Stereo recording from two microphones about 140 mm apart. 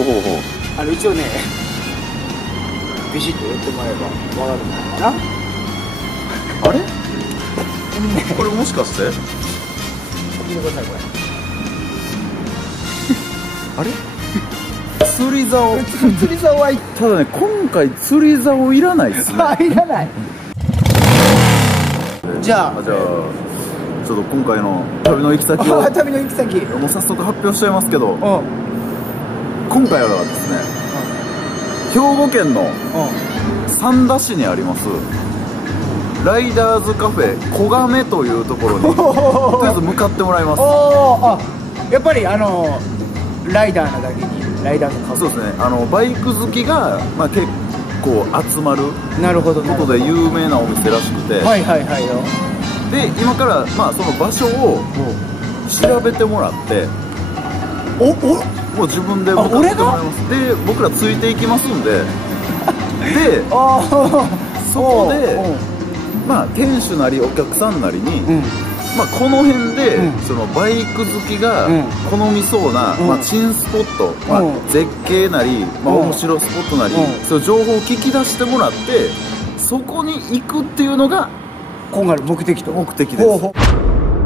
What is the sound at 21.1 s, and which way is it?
Vehicle, centre (ahead or behind).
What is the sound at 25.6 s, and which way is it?
A woman's voice, centre (ahead or behind).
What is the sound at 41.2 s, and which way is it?
A woman's voice, centre (ahead or behind).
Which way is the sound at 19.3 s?
Centre (ahead or behind).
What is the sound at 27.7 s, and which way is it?
Speech, 15° left (ahead or behind).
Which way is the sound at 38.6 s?
Centre (ahead or behind).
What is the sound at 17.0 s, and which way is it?
Speech, 20° left (ahead or behind).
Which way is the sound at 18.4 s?
15° left (ahead or behind).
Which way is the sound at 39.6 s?
20° left (ahead or behind).